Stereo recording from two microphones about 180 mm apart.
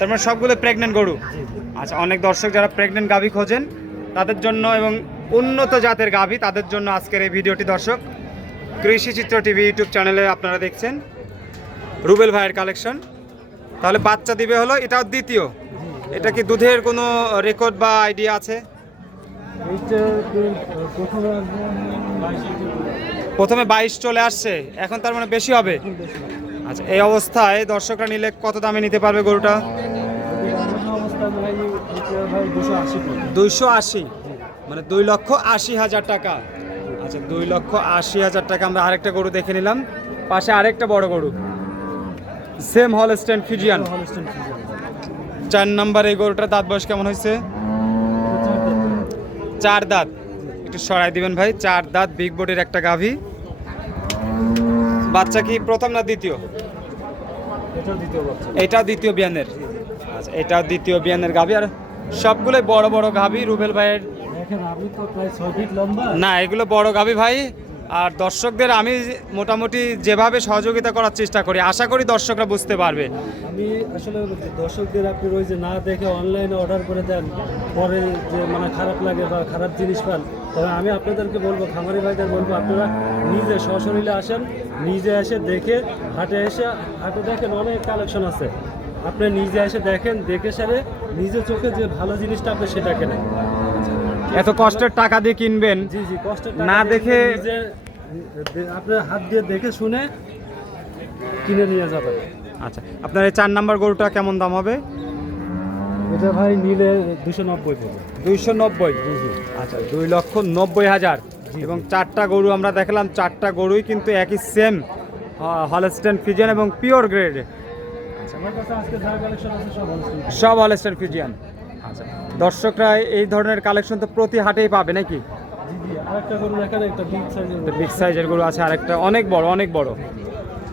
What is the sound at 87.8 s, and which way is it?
A man's voice, 25° left (ahead or behind).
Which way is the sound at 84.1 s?
15° left (ahead or behind).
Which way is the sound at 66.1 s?
Centre (ahead or behind).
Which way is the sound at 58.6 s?
5° right (ahead or behind).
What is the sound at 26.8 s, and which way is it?
Speech, centre (ahead or behind).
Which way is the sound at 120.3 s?
10° right (ahead or behind).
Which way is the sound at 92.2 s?
5° right (ahead or behind).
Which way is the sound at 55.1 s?
5° left (ahead or behind).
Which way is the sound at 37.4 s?
30° right (ahead or behind).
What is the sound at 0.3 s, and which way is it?
A man's voice, 5° left (ahead or behind).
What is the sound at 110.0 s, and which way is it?
Speech, centre (ahead or behind).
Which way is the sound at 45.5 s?
5° right (ahead or behind).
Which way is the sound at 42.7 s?
10° right (ahead or behind).